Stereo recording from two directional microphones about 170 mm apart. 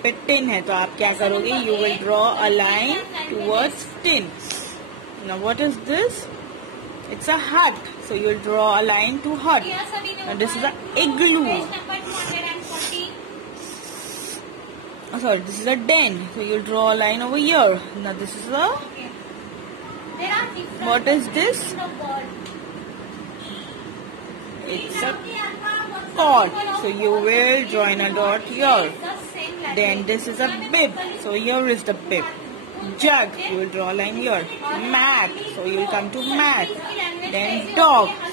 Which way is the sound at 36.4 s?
25° right (ahead or behind).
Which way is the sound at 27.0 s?
20° right (ahead or behind).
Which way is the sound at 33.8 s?
20° right (ahead or behind).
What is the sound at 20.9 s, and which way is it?
A man's voice, 25° right (ahead or behind).